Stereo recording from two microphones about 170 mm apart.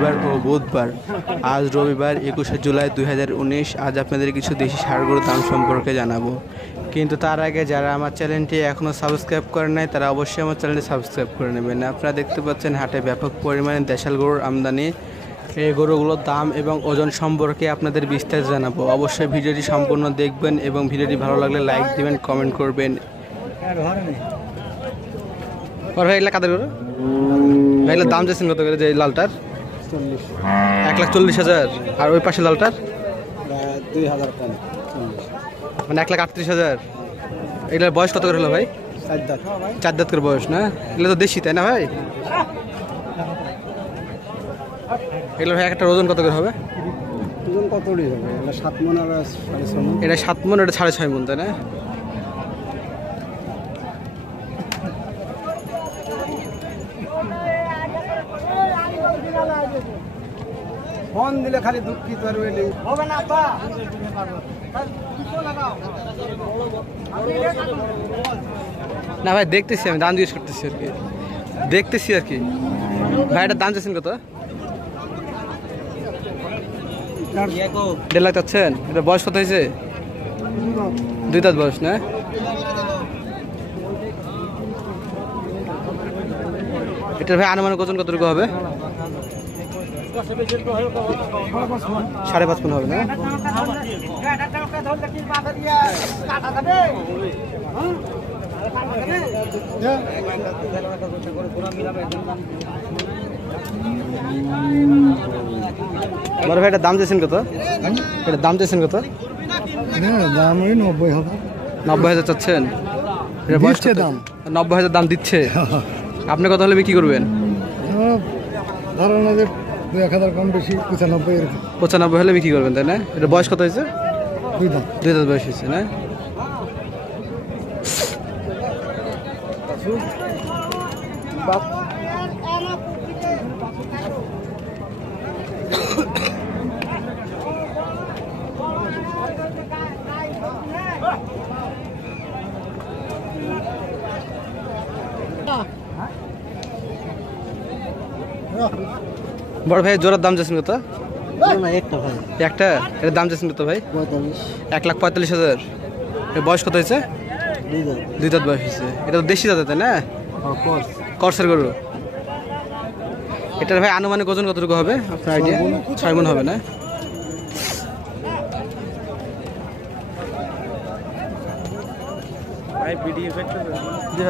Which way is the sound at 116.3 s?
5° right (ahead or behind).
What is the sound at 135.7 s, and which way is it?
Cough, 35° right (ahead or behind).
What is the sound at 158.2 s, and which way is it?
A man's voice, centre (ahead or behind).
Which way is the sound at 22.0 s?
Centre (ahead or behind).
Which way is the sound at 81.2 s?
10° right (ahead or behind).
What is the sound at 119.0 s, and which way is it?
Speech, 60° right (ahead or behind).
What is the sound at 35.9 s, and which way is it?
Speech, 5° right (ahead or behind).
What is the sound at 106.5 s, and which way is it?
A man's voice, 15° right (ahead or behind).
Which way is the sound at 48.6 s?
55° left (ahead or behind).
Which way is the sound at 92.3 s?
15° right (ahead or behind).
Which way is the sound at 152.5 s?
5° right (ahead or behind).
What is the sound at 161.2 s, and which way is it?
A man's voice, centre (ahead or behind).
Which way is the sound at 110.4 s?
55° right (ahead or behind).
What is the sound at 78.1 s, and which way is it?
Speech, 15° right (ahead or behind).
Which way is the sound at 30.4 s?
30° left (ahead or behind).